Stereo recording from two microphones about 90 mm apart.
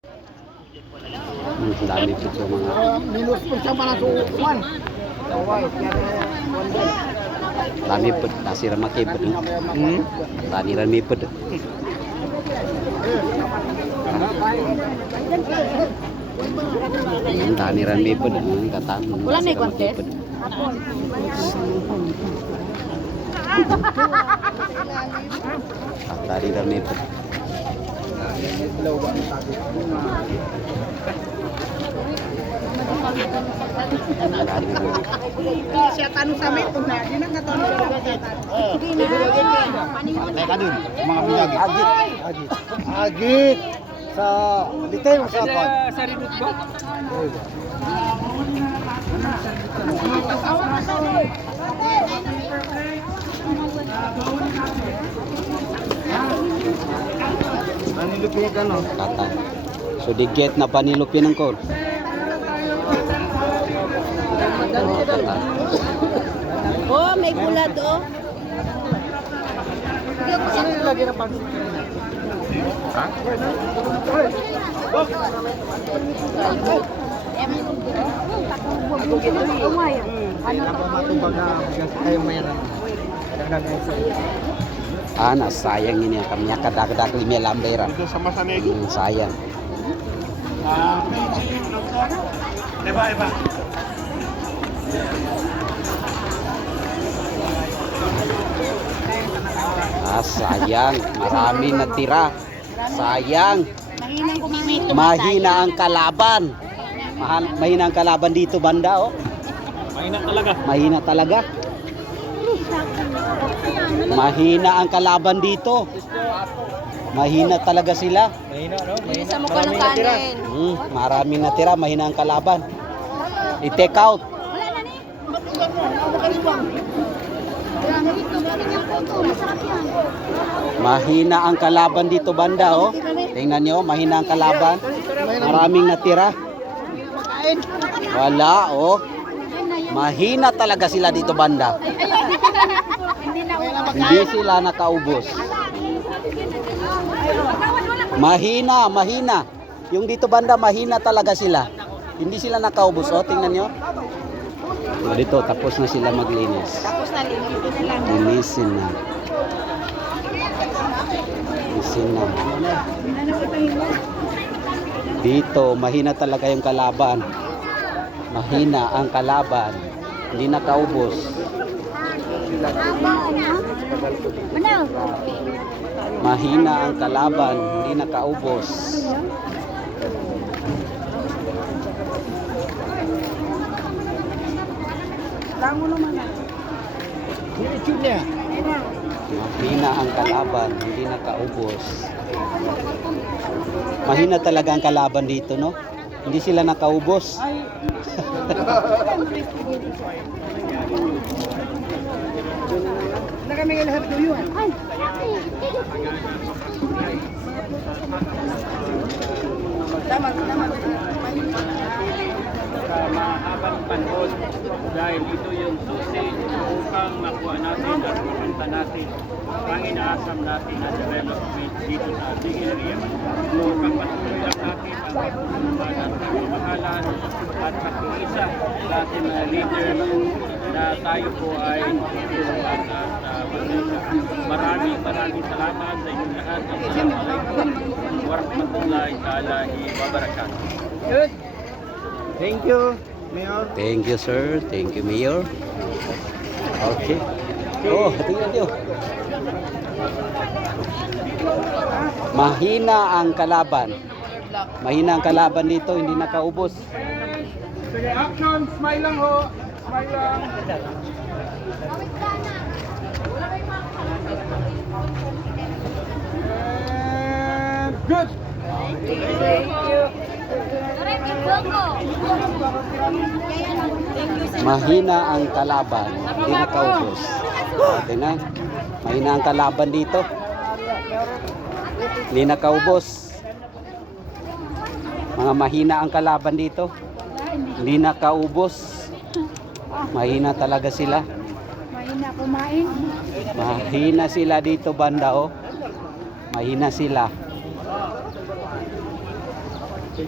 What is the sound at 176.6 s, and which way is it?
A man's voice, 90° right.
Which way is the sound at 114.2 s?
90° right.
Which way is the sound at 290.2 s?
90° right.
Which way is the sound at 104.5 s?
55° right (ahead or behind).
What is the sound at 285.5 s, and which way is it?
Speech, 85° right.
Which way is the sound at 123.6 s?
80° right.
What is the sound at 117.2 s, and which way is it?
Speech, 90° right.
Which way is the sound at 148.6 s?
90° right.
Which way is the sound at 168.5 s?
85° right.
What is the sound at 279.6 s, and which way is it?
Speech, 60° right (ahead or behind).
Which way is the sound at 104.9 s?
50° right (ahead or behind).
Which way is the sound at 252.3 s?
65° right (ahead or behind).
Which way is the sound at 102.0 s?
90° right.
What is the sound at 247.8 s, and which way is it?
Speech, 30° right (ahead or behind).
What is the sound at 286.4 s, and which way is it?
Speech, 90° right.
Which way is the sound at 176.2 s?
70° right (ahead or behind).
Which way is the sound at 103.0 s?
75° right (ahead or behind).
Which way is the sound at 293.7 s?
90° right.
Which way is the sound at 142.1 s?
70° right (ahead or behind).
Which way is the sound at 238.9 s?
10° right (ahead or behind).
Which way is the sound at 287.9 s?
90° right.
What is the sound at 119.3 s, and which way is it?
A man's voice, 55° right (ahead or behind).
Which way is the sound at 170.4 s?
65° right (ahead or behind).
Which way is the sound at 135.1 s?
60° right (ahead or behind).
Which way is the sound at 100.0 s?
65° right (ahead or behind).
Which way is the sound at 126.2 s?
50° right (ahead or behind).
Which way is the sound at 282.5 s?
90° right.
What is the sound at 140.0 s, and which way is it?
Speech, 15° right (ahead or behind).